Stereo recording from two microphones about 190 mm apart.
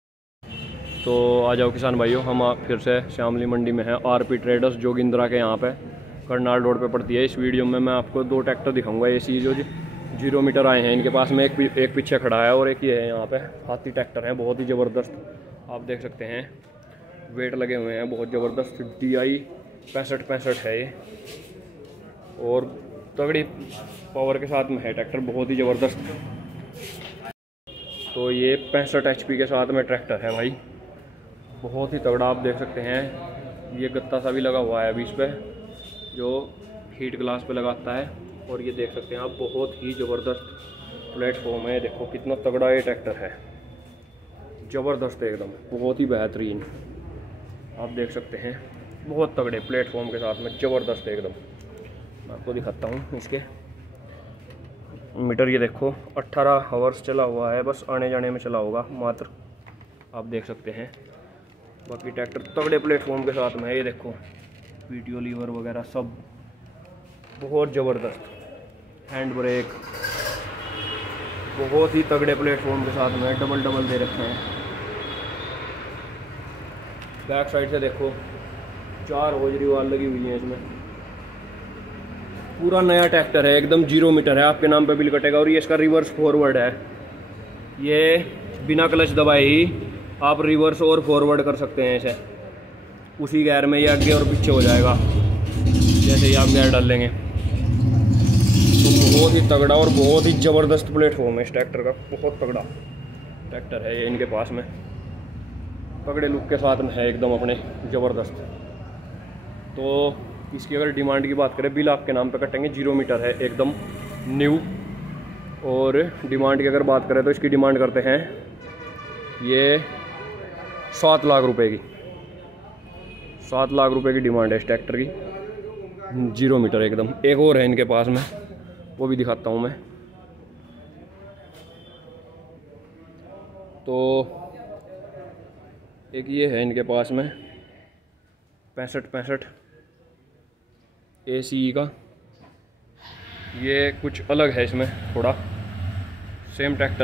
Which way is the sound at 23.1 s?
5° right (ahead or behind).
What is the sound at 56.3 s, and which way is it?
Speech, 15° right (ahead or behind).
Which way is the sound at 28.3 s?
15° right (ahead or behind).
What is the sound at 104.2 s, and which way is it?
Speech, 10° right (ahead or behind).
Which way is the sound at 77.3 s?
25° right (ahead or behind).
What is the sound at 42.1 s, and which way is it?
Speech, 5° right (ahead or behind).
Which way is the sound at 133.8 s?
25° right (ahead or behind).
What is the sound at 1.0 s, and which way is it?
Speech, 5° right (ahead or behind).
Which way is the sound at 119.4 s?
15° right (ahead or behind).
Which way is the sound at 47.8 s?
15° right (ahead or behind).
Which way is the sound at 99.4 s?
25° right (ahead or behind).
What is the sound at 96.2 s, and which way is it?
Speech, 10° right (ahead or behind).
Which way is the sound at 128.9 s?
20° right (ahead or behind).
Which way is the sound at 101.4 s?
45° right (ahead or behind).